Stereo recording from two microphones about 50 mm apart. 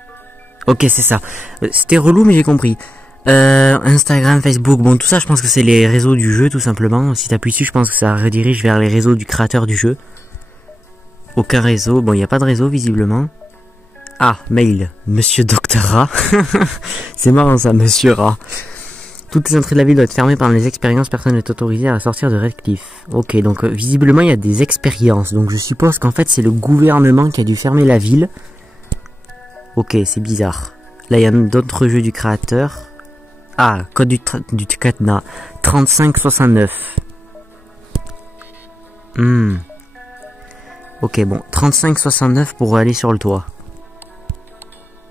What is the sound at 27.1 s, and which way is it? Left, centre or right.
Speech, right.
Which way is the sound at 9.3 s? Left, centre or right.
Centre.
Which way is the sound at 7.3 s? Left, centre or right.
Right.